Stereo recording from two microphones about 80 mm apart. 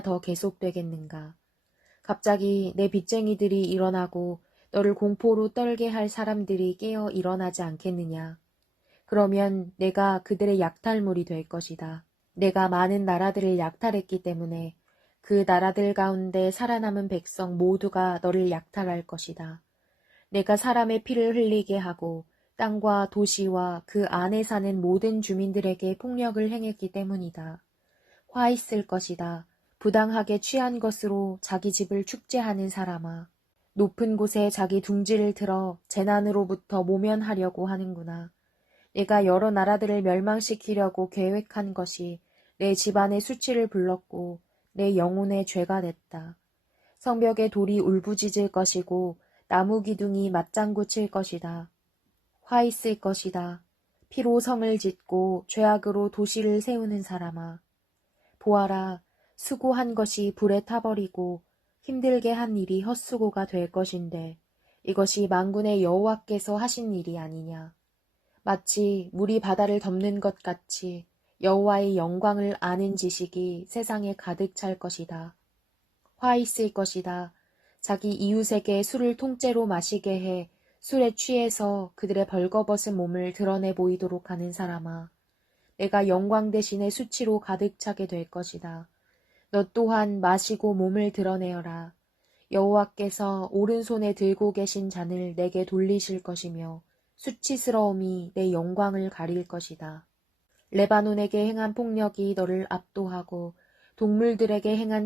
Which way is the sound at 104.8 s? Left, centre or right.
Centre.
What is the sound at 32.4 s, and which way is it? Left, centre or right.
A woman's voice, centre.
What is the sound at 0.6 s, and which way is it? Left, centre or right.
A woman's voice, left.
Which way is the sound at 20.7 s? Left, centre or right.
Centre.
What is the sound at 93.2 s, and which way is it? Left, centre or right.
Speech, centre.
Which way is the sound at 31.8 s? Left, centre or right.
Centre.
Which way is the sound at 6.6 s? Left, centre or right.
Centre.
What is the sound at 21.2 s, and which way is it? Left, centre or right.
A woman's voice, centre.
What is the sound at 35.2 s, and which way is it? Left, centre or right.
A woman's voice, centre.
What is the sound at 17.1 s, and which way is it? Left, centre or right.
A woman's voice, centre.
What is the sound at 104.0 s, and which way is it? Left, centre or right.
A woman's voice, centre.